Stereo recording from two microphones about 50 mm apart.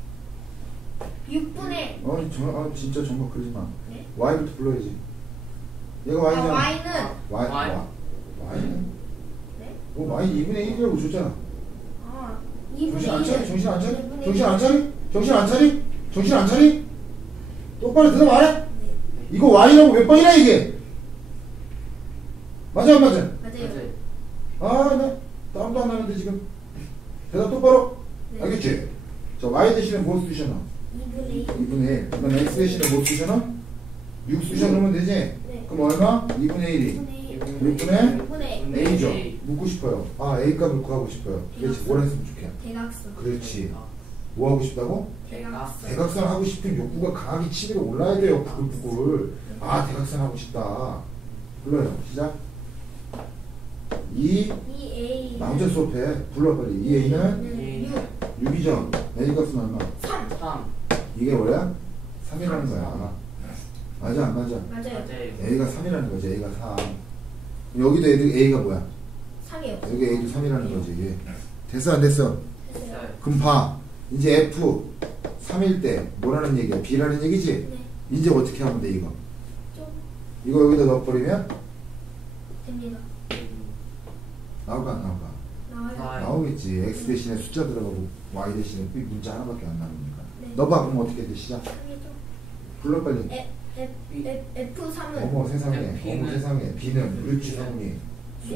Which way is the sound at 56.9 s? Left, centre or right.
Centre.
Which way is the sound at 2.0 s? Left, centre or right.
Centre.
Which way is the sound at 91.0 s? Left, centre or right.
Centre.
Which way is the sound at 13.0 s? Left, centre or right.
Centre.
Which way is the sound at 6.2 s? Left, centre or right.
Centre.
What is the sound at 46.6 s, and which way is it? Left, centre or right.
Speech, left.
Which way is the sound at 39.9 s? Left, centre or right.
Centre.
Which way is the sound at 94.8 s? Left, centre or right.
Left.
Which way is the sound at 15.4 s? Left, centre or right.
Centre.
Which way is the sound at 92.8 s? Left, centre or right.
Centre.